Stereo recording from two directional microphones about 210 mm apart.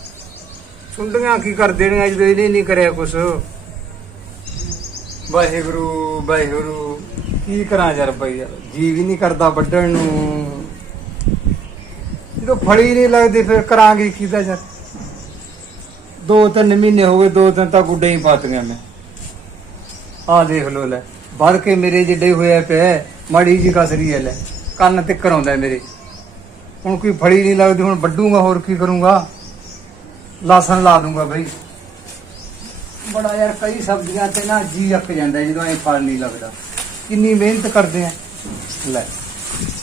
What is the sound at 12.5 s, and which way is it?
A man's voice, 5° left (ahead or behind).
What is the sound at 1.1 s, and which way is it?
A man's voice, 5° right (ahead or behind).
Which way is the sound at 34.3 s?
10° left (ahead or behind).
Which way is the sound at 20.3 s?
10° right (ahead or behind).